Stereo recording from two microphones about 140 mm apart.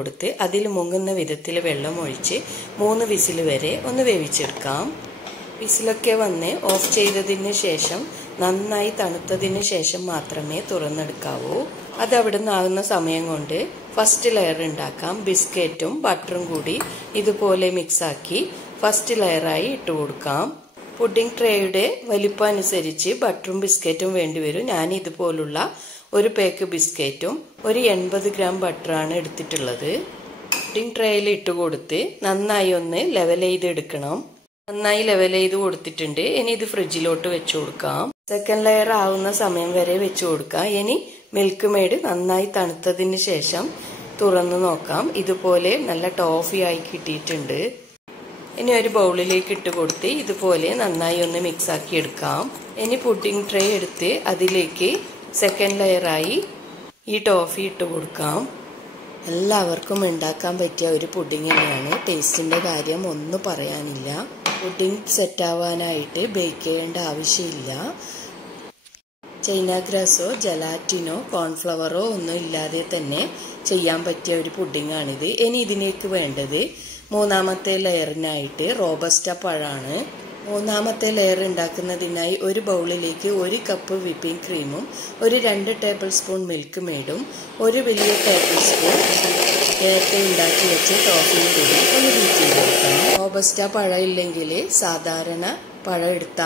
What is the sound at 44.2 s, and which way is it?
Speech, 15° left (ahead or behind).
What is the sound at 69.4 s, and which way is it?
A woman's voice, 20° left (ahead or behind).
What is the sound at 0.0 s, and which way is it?
Speech, 15° left (ahead or behind).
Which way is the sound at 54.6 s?
50° left (ahead or behind).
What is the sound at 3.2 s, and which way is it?
Speech, 10° left (ahead or behind).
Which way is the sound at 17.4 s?
10° left (ahead or behind).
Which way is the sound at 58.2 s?
10° left (ahead or behind).